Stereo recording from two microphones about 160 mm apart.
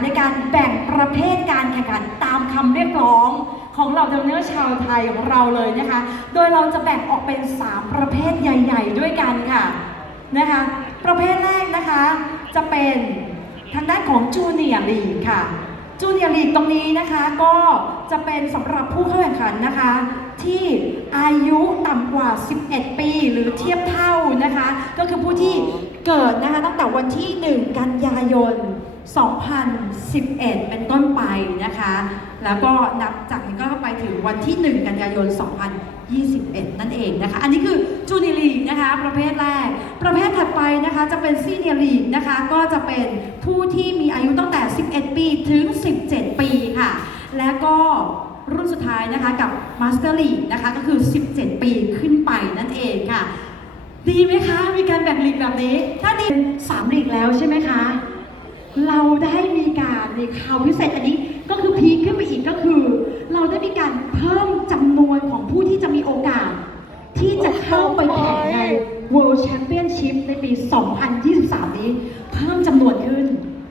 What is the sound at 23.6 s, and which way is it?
A woman's voice, 50° left (ahead or behind).